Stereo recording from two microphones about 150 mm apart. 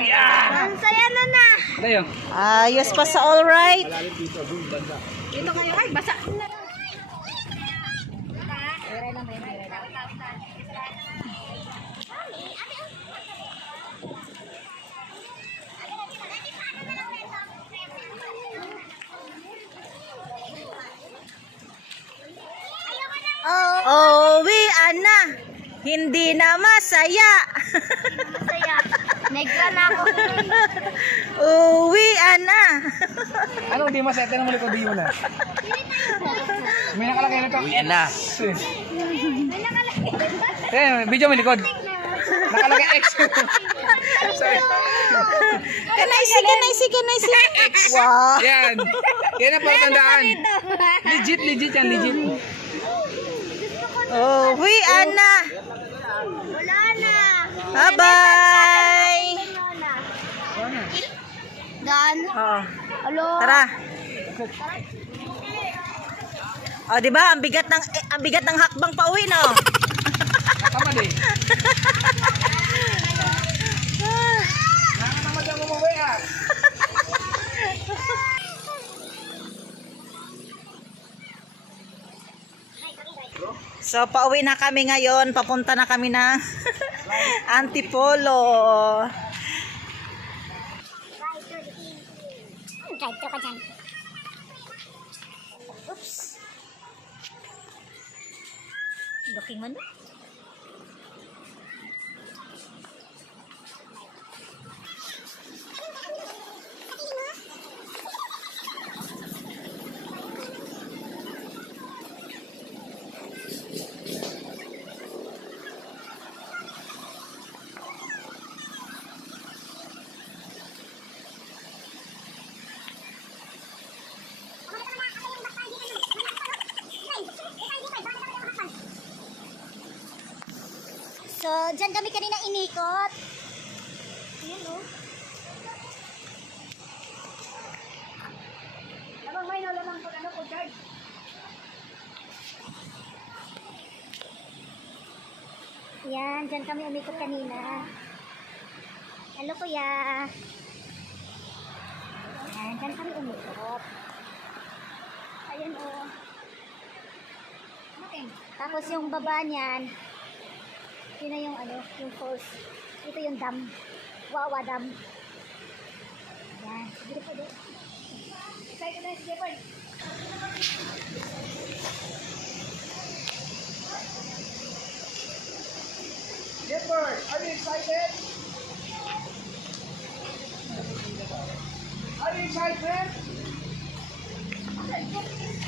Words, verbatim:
Ang saya na na. Ayos pa sa all right. Dito kayo. Ay, basa. Oh, uwian na. Hindi na masaya. Masaya. Negra na ako. Uwian na. Ano, hindi masaya? Tinang muli ko, di mo na. May nakalagay na ito. Uwian na. May nakalagay. Eh, video mo likod. Nakalagay X. Kanaisi, kanaisi, kanaisi. X. Wow. Yan. Yan ang patandaan. Legit, legit yan, legit. Oh, uwian na. Wala na. Bye-bye. Dan. Oh. Hello. Tara. Oh, di ba? Ang bigat ng eh, ang bigat ng hakbang pauwi, no? Tama din. Nakakatawa daw umuwi ah. So, pauwi na kami ngayon. Papunta na kami ng Antipolo. Oops. Looking man na. So, dyan kami kanina inikot. Ayan o. Lamang may no, lamang pag ano po, charge. Yan, dyan kami umikot kanina. Hello kuya. Yan, dyan kami umikot. Ayan o. Okay. Tapos yung baba niyan, yun na yung ano, yung falls. Ito yung dam. Wawa dam. Yan. Sige pa doon. Sige pa doon. Sige pa doon. Gipper, are you excited? Are you excited?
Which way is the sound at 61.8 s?
30° right (ahead or behind).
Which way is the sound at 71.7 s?
15° left (ahead or behind).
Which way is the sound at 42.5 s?
20° left (ahead or behind).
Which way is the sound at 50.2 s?
70° left (ahead or behind).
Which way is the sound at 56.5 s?
50° left (ahead or behind).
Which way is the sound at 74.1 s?
15° left (ahead or behind).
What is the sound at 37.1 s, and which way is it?
A woman's voice, 40° right (ahead or behind).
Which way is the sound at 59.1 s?
25° left (ahead or behind).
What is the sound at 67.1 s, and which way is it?
A man's voice, 10° left (ahead or behind).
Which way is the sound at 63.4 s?
15° left (ahead or behind).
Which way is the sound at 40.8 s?
Centre (ahead or behind).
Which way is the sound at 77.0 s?
20° left (ahead or behind).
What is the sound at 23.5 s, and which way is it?
Child singing, 20° left (ahead or behind).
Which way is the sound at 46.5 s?
25° left (ahead or behind).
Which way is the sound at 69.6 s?
Centre (ahead or behind).